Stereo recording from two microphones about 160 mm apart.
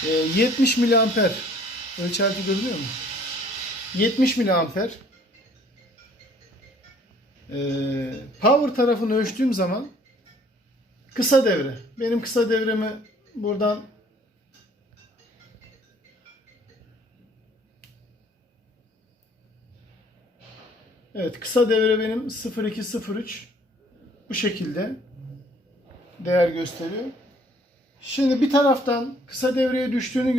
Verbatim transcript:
yetmiş miliamper. Ölçerdi görünüyor mu? yetmiş miliamper. Ee, power tarafını ölçtüğüm zaman kısa devre. Benim kısa devremi buradan evet, kısa devre benim sıfır iki sıfır üç bu şekilde değer gösteriyor. Şimdi bir taraftan kısa devreye düştüğünü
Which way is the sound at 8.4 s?
70° left (ahead or behind).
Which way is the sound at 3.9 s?
70° left (ahead or behind).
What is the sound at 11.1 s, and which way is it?
A woman's voice, 65° left (ahead or behind).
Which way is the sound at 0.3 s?
90° left.